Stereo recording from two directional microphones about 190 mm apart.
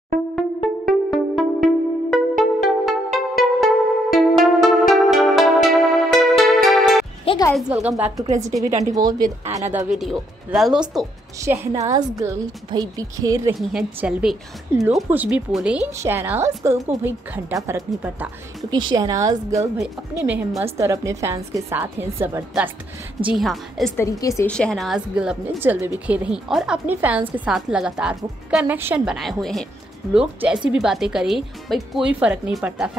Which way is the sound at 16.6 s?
15° right (ahead or behind).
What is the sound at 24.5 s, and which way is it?
A woman's voice, 5° left (ahead or behind).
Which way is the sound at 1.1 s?
Centre (ahead or behind).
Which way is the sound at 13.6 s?
Centre (ahead or behind).